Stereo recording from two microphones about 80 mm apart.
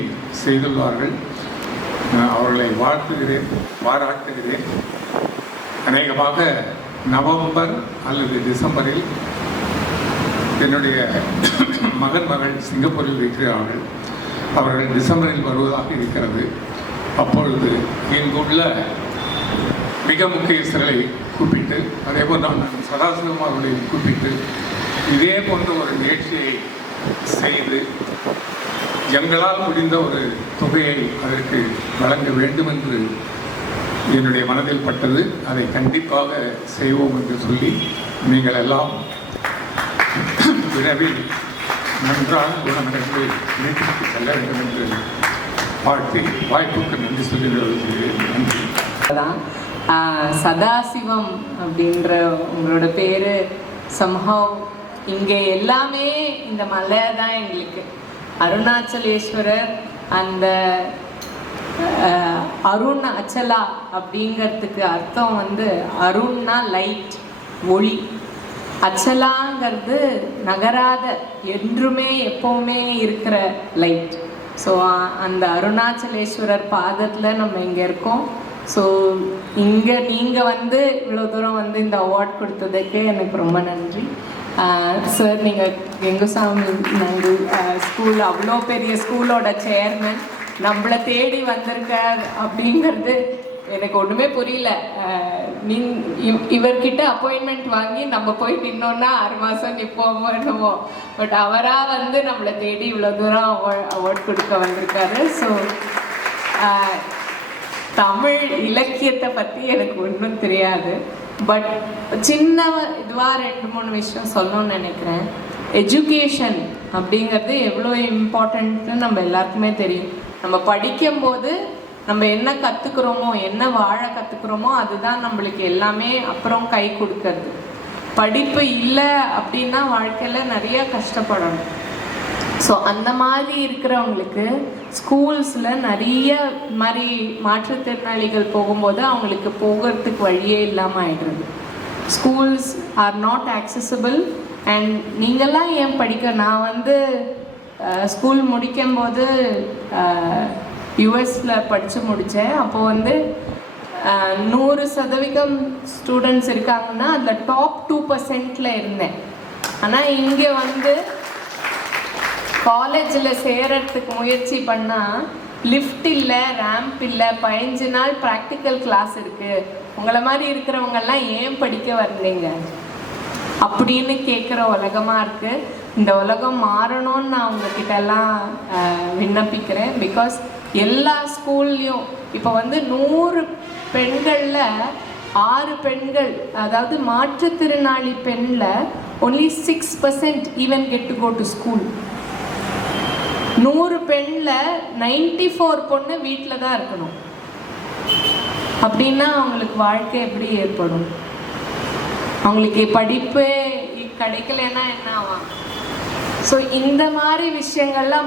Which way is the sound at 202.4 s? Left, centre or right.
Left.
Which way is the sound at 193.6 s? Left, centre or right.
Left.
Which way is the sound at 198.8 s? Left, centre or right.
Left.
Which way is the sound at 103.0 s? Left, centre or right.
Left.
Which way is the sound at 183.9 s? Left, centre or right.
Left.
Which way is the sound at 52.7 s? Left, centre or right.
Left.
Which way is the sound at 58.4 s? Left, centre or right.
Left.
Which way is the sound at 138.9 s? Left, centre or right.
Left.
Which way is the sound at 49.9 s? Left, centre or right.
Left.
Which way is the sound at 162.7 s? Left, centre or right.
Left.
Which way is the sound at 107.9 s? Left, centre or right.
Left.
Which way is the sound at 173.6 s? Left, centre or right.
Left.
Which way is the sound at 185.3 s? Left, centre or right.
Left.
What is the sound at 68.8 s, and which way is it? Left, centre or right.
A man's voice, left.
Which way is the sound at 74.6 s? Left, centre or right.
Left.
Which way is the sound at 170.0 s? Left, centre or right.
Left.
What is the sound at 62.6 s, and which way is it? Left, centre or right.
A man's voice, left.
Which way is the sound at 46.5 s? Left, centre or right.
Left.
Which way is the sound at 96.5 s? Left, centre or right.
Left.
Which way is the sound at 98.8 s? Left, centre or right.
Left.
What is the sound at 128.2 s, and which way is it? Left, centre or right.
A woman's voice, left.